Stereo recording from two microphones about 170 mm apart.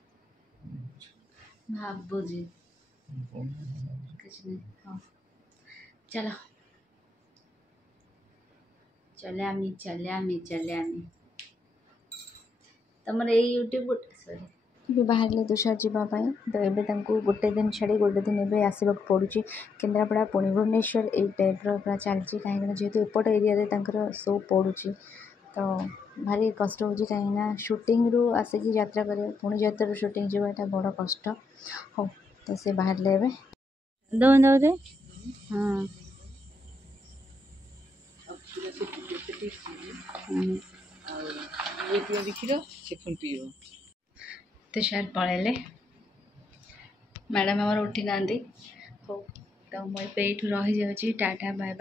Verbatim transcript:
भाव जी चलो चले आमी चले आमी चले आमी तमर ए यूट्यूब सॉरी बाहर तुषार जावाई तो ये गोटे दिन छाड़ी गोटे दिन एवं आसवाक पड़ुची केन्द्रापड़ा पुणी भुवनेश्वर ये टाइप्र पूरा चलती कहीं जेहेतु एपट एरिया शो पड़ुची तो भारी कष्ट हो कहीं शूटिंग रू आसिक यात्रा कर पुणी जत शूटिंग जावा बड़ कष्ट हो तो से बाहर ले दो दे हाँ तो सार पलैले मैडम आमर उठी ना हो तो मुझे रही जाऊँगी टाटा बाय बाय।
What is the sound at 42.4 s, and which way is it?
Speech, 50° right (ahead or behind).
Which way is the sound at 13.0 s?
5° left (ahead or behind).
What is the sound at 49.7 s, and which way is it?
A woman's voice, 10° right (ahead or behind).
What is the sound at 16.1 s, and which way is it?
Speech, 5° left (ahead or behind).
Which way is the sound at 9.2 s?
5° left (ahead or behind).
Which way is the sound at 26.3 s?
10° left (ahead or behind).